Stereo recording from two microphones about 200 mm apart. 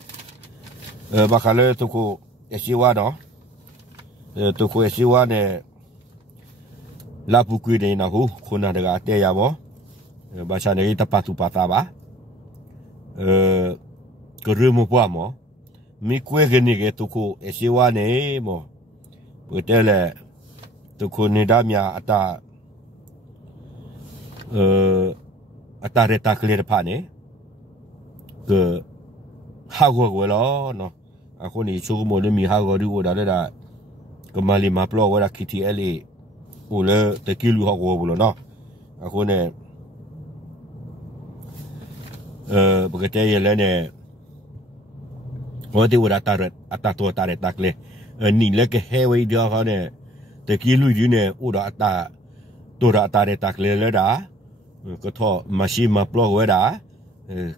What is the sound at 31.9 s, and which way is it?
Speech, 15° right (ahead or behind).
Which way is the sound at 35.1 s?
5° right (ahead or behind).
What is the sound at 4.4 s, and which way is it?
Speech, 5° right (ahead or behind).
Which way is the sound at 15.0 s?
10° right (ahead or behind).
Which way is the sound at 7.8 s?
5° right (ahead or behind).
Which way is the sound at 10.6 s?
Centre (ahead or behind).